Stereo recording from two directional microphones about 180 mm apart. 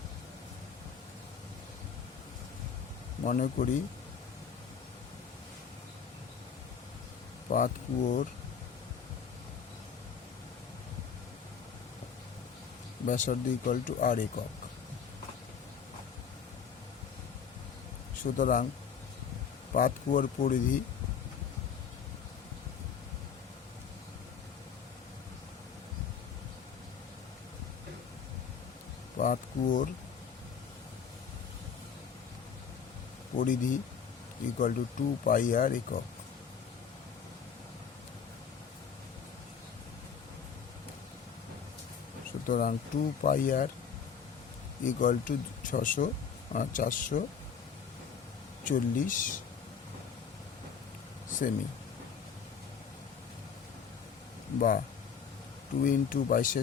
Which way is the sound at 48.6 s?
50° left (ahead or behind).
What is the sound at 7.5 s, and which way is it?
Speech, 45° left (ahead or behind).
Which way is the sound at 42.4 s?
50° left (ahead or behind).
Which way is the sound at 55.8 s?
50° left (ahead or behind).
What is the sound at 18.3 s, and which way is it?
Speech, 50° left (ahead or behind).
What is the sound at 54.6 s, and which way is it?
Speech, 50° left (ahead or behind).